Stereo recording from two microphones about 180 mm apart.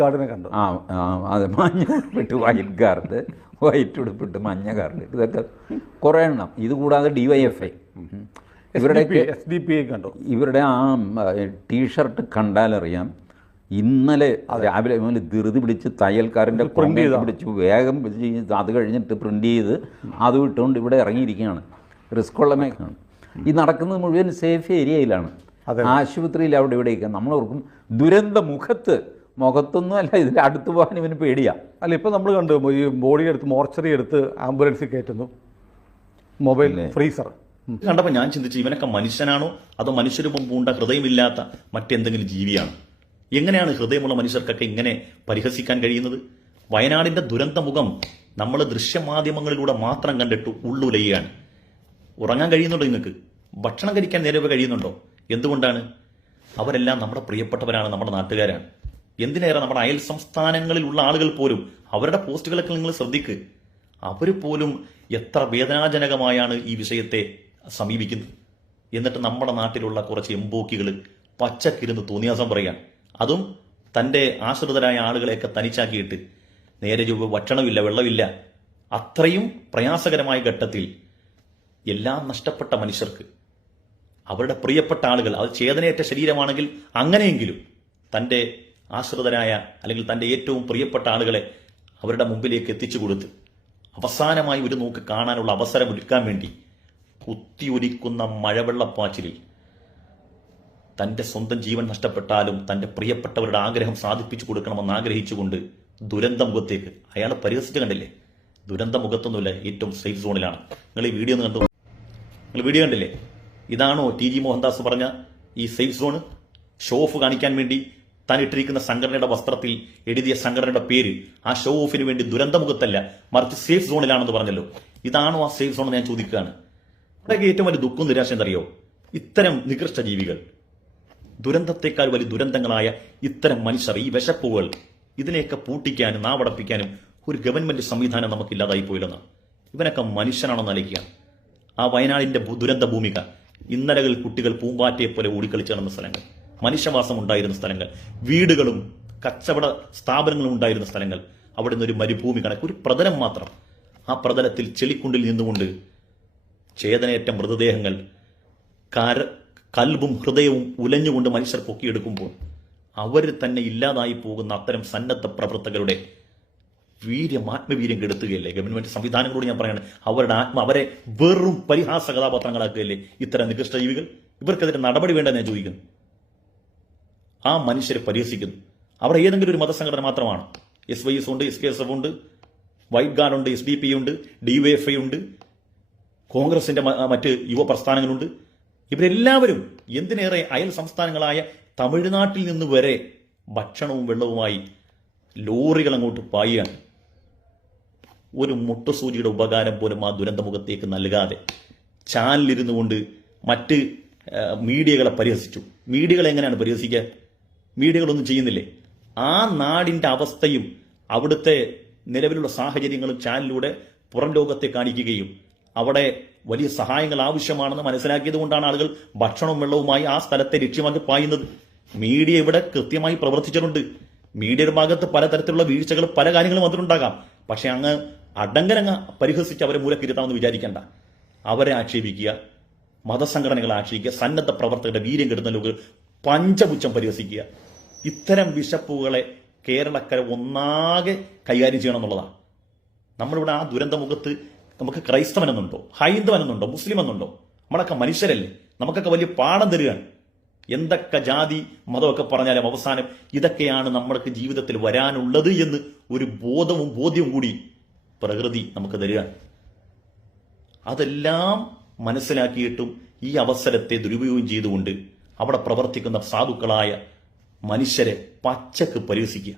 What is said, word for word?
ഗാർഡിനെ കണ്ടു. ആ അതെ, മഞ്ഞ ഉടുപ്പിട്ട് വൈറ്റ് ഗാർഡ്, വൈറ്റ് ഉടുപ്പിട്ട് മഞ്ഞ ഗാർഡ്, ഇതൊക്കെ കുറേ എണ്ണം. ഇത് കൂടാതെ ഡി വൈ എഫ് ഐ ഇവരുടെ എസ് ഡി പി ഐ കണ്ടു. ഇവരുടെ ആ ടീഷർട്ട് കണ്ടാലറിയാം ഇന്നലെ രാവിലെ മുതൽ ധൃതി പിടിച്ച് തയ്യൽക്കാരൻ്റെ പ്രിൻ്റ് ചെയ്ത് പിടിച്ച് വേഗം അത് കഴിഞ്ഞിട്ട് പ്രിൻ്റ് ചെയ്ത് അത് ഇട്ടുകൊണ്ട് ഇവിടെ ഇറങ്ങിയിരിക്കുകയാണ്. റിസ്ക് ഉള്ള മേഖലയാണ്. ഈ നടക്കുന്നത് മുഴുവൻ സേഫ് ഏരിയയിലാണ്, ആശുപത്രിയിൽ അവിടെ ഇവിടെയൊക്കെ. നമ്മളോർക്കും ദുരന്ത മുഖത്ത് മുഖത്തൊന്നും അല്ല, ഇതിൻ്റെ അടുത്ത് പോകാൻ ഇവന് പേടിയാണ്. അല്ല, ഇപ്പം നമ്മൾ കണ്ടു ഈ ബോഡി എടുത്ത് മോർച്ചറി എടുത്ത് ആംബുലൻസിൽ കയറ്റുന്നു, മൊബൈൽ ഫ്രീസർ കണ്ടപ്പോൾ ഞാൻ ചിന്തിച്ചു, ഇവനൊക്കെ മനുഷ്യനാണോ അതോ മനുഷ്യരൂപം പൂണ്ട ഹൃദയമില്ലാത്ത മറ്റെന്തെങ്കിലും ജീവിയാണ്? എങ്ങനെയാണ് ഹൃദയമുള്ള മനുഷ്യർക്കൊക്കെ ഇങ്ങനെ പരിഹസിക്കാൻ കഴിയുന്നത്? വയനാടിന്റെ ദുരന്തമുഖം നമ്മൾ ദൃശ്യമാധ്യമങ്ങളിലൂടെ മാത്രം കണ്ടിട്ട് ഉള്ളുലയാണ്. ഉറങ്ങാൻ കഴിയുന്നുണ്ടോ നിങ്ങൾക്ക്? ഭക്ഷണം കഴിക്കാൻ നേരെ കഴിയുന്നുണ്ടോ? എന്തുകൊണ്ടാണ്? അവരെല്ലാം നമ്മുടെ പ്രിയപ്പെട്ടവരാണ്, നമ്മുടെ നാട്ടുകാരാണ്. എന്തിനേറെ നമ്മുടെ അയൽ സംസ്ഥാനങ്ങളിലുള്ള ആളുകൾ പോലും അവരുടെ പോസ്റ്റുകളൊക്കെ നിങ്ങൾ ശ്രദ്ധിക്ക്. അവർ പോലും എത്ര വേദനാജനകമായാണ് ഈ വിഷയത്തെ സമീപിക്കുന്നത്. എന്നിട്ട് നമ്മുടെ നാട്ടിലുള്ള കുറച്ച് എംബോക്കികൾ പച്ചക്കിരുന്ന് തോന്നിയാസം പറയുകയാണ്. അതും തൻ്റെ ആശ്രിതരായ ആളുകളെയൊക്കെ തനിച്ചാക്കിയിട്ട് നേരെ ചൊവ്വ ഭക്ഷണമില്ല, വെള്ളമില്ല. അത്രയും പ്രയാസകരമായ ഘട്ടത്തിൽ എല്ലാം നഷ്ടപ്പെട്ട മനുഷ്യർക്ക് അവരുടെ പ്രിയപ്പെട്ട ആളുകൾ, അത് ചേതനയേറ്റ ശരീരമാണെങ്കിൽ അങ്ങനെയെങ്കിലും തൻ്റെ ആശ്രിതരായ അല്ലെങ്കിൽ തൻ്റെ ഏറ്റവും പ്രിയപ്പെട്ട ആളുകളെ അവരുടെ മുമ്പിലേക്ക് എത്തിച്ചു കൊടുത്ത് അവസാനമായി ഒരു നോക്ക് കാണാനുള്ള അവസരം ഒരുക്കാൻ വേണ്ടി കുത്തിയൊലിക്കുന്ന മഴവെള്ളപ്പാച്ചിലിൽ തൻ്റെ സ്വന്തം ജീവൻ നഷ്ടപ്പെട്ടാലും തൻ്റെ പ്രിയപ്പെട്ടവരുടെ ആഗ്രഹം സാധിപ്പിച്ചു കൊടുക്കണമെന്ന് ആഗ്രഹിച്ചുകൊണ്ട് ദുരന്തമുഖത്തേക്ക് അയാൾ പരിഹസിച്ച് കണ്ടില്ലേ? ദുരന്തമുഖത്തൊന്നുമില്ല, ഏറ്റവും സേഫ് സോണിലാണ്. നിങ്ങൾ ഈ വീഡിയോ ഒന്ന് കണ്ടു, നിങ്ങൾ വീഡിയോ കണ്ടില്ലേ? ഇതാണോ ടി ജി മോഹൻദാസ് പറഞ്ഞ ഈ സേഫ് സോൺ? ഷോ ഓഫ് കാണിക്കാൻ വേണ്ടി താൻ ഇട്ടിരിക്കുന്ന സംഘടനയുടെ വസ്ത്രത്തിൽ എഴുതിയ സംഘടനയുടെ പേര് ആ ഷോ ഓഫിന് വേണ്ടി ദുരന്തമുഖത്തല്ല മറിച്ച് സേഫ് സോണിലാണെന്ന് പറഞ്ഞല്ലോ. ഇതാണോ ആ സേഫ് സോൺ എന്ന് ഞാൻ ചോദിക്കുകയാണ്. അവിടെയൊക്കെ ഏറ്റവും വലിയ ദുഃഖവും നിരാശ എന്തറിയോ? ഇത്തരം നികൃഷ്ട ജീവികൾ, ദുരന്തത്തെക്കാൾ വലിയ ദുരന്തങ്ങളായ ഇത്തരം മനുഷ്യർ, ഈ വിശപ്പുകൾ, ഇതിനെയൊക്കെ പൂട്ടിക്കാനും നാവടപ്പിക്കാനും ഒരു ഗവൺമെന്റ് സംവിധാനം നമുക്കില്ലാതായി പോയില്ലെന്നാണ്. ഇവനൊക്കെ മനുഷ്യനാണെന്ന് ആലോചിക്കുക. ആ വയനാടിന്റെ ദുരന്ത ഭൂമിക, ഇന്നലകൾ കുട്ടികൾ പൂമ്പാറ്റയെ പോലെ ഓടിക്കളിച്ചു നടന്ന സ്ഥലങ്ങൾ, മനുഷ്യവാസം ഉണ്ടായിരുന്ന സ്ഥലങ്ങൾ, വീടുകളും കച്ചവട സ്ഥാപനങ്ങളും ഉണ്ടായിരുന്ന സ്ഥലങ്ങൾ, അവിടെ നിന്നൊരു മരുഭൂമി കണക്ക് ഒരു പ്രതലം മാത്രം. ആ പ്രതലത്തിൽ ചെളിക്കുണ്ടിൽ നിന്നുകൊണ്ട് ചേതനയേറ്റ മൃതദേഹങ്ങൾ കര കൽബും ഹൃദയവും ഉലഞ്ഞുകൊണ്ട് മനുഷ്യർ പൊക്കിയെടുക്കുമ്പോൾ അവർ തന്നെ ഇല്ലാതായി പോകുന്ന അത്തരം സന്നദ്ധ പ്രവർത്തകരുടെ വീര്യം, ആത്മവീര്യം കെടുത്തുകയല്ലേ ഗവൺമെന്റ് സംവിധാനങ്ങളോട് ഞാൻ പറയാണ്. അവരുടെ ആത്മ അവരെ വെറും പരിഹാസ കഥാപാത്രങ്ങളാക്കുകയല്ലേ ഇത്തരം നികൃഷ്ട ജീവികൾ? ഇവർക്കെതിരെ നടപടി വേണ്ടെന്ന് ഞാൻ ചോദിക്കുന്നു. ആ മനുഷ്യരെ പരിഹസിക്കുന്നു. അവിടെ ഏതെങ്കിലും ഒരു മതസംഘടന മാത്രമാണ്. എസ് വൈ എസ് ഉണ്ട്, എസ് കെ എസ് എഫ് ഉണ്ട്, വൈറ്റ് ഗാർഡ് ഉണ്ട്, എസ് ഡി പി ഉണ്ട്, ഡി വൈ എഫ് ഐ ഉണ്ട്, കോൺഗ്രസിന്റെ മറ്റ് യുവ പ്രസ്ഥാനങ്ങളുണ്ട്. ഇവരെല്ലാവരും എന്തിനേറെ അയൽ സംസ്ഥാനങ്ങളായ തമിഴ്നാട്ടിൽ നിന്ന് വരെ ഭക്ഷണവും വെള്ളവുമായി ലോറികൾ അങ്ങോട്ട് പായുകയാണ്. ഒരു മുട്ടുസൂചിയുടെ ഉപകാരം പോലും ആ ദുരന്തമുഖത്തേക്ക് നൽകാതെ ചാനലിരുന്നു കൊണ്ട് മറ്റ് മീഡിയകളെ പരിഹസിച്ചു. മീഡിയകൾ എങ്ങനെയാണ് പരിഹസിക്കുക? മീഡിയകളൊന്നും ചെയ്യുന്നില്ലേ? ആ നാടിന്റെ അവസ്ഥയും അവിടുത്തെ നിലവിലുള്ള സാഹചര്യങ്ങളും ചാനലിലൂടെ പുറം ലോകത്തെ കാണിക്കുകയും അവിടെ വലിയ സഹായങ്ങൾ ആവശ്യമാണെന്ന് മനസ്സിലാക്കിയത് കൊണ്ടാണ് ആളുകൾ ഭക്ഷണവും വെള്ളവുമായി ആ സ്ഥലത്തെ ലക്ഷ്യമാക്കി പായുന്നത്. മീഡിയ ഇവിടെ കൃത്യമായി പ്രവർത്തിച്ചിട്ടുണ്ട്. മീഡിയയുടെ ഭാഗത്ത് പലതരത്തിലുള്ള വീഴ്ചകൾ പല കാര്യങ്ങളും വന്നിട്ടുണ്ടാകാം. പക്ഷെ അങ്ങ് അടങ്കലങ്ങ് പരിഹസിച്ച് അവരെ മൂലക്കിരുത്താമെന്ന് വിചാരിക്കേണ്ട. അവരെ ആക്ഷേപിക്കുക, മതസംഘടനകളെ ആക്ഷേപിക്കുക, സന്നദ്ധ പ്രവർത്തകരുടെ വീര്യം കെടുന്ന ലോകങ്ങൾ പഞ്ചപുച്ഛം പരിഹസിക്കുക. ഇത്തരം വിശപ്പുകളെ കേരളക്കര ഒന്നാകെ കൈകാര്യം ചെയ്യണം എന്നുള്ളതാണ്. നമ്മളിവിടെ ആ ദുരന്തമുഖത്ത് നമുക്ക് ക്രൈസ്തവനെന്നുണ്ടോ, ഹൈന്ദവനെന്നുണ്ടോ, മുസ്ലിം എന്നുണ്ടോ? നമ്മളൊക്കെ മനുഷ്യരല്ലേ? നമുക്കൊക്കെ വലിയ പാഠം തരികയാണ്. എന്തൊക്കെ ജാതി മതമൊക്കെ പറഞ്ഞാലും അവസാനം ഇതൊക്കെയാണ് നമ്മൾക്ക് ജീവിതത്തിൽ വരാനുള്ളത് എന്ന് ഒരു ബോധവും ബോധ്യവും കൂടി പ്രകൃതി നമുക്ക് തരികയാണ്. അതെല്ലാം മനസ്സിലാക്കിയിട്ടും ഈ അവസരത്തെ ദുരുപയോഗം ചെയ്തുകൊണ്ട് അവിടെ പ്രവർത്തിക്കുന്ന സാധുക്കളായ മനുഷ്യരെ പച്ചക്ക് പരിഹസിക്കുക.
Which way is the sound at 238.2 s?
20° left (ahead or behind).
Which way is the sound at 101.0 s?
15° left (ahead or behind).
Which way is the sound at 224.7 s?
5° left (ahead or behind).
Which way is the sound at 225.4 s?
15° left (ahead or behind).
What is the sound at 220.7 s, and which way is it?
A man's voice, 15° left (ahead or behind).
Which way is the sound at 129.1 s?
10° left (ahead or behind).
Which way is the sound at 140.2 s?
15° left (ahead or behind).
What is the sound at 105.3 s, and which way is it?
A man's voice, 10° left (ahead or behind).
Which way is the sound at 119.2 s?
10° left (ahead or behind).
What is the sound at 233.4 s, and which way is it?
A man's voice, 15° left (ahead or behind).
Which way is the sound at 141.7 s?
15° left (ahead or behind).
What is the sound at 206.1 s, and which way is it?
Speech, centre (ahead or behind).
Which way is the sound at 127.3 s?
20° left (ahead or behind).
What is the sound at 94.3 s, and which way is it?
A man's voice, 15° left (ahead or behind).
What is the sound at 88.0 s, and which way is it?
A man's voice, 15° left (ahead or behind).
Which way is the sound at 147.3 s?
15° left (ahead or behind).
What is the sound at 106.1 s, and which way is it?
A man's voice, 20° left (ahead or behind).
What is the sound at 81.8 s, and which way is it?
Speech, 15° left (ahead or behind).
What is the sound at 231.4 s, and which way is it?
A man's voice, 5° left (ahead or behind).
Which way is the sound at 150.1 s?
15° left (ahead or behind).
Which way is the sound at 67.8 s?
15° left (ahead or behind).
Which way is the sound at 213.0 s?
5° left (ahead or behind).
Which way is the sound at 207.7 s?
10° left (ahead or behind).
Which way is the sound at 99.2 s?
10° left (ahead or behind).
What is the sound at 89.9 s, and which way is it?
A man's voice, 15° left (ahead or behind).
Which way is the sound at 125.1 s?
15° left (ahead or behind).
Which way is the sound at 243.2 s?
15° left (ahead or behind).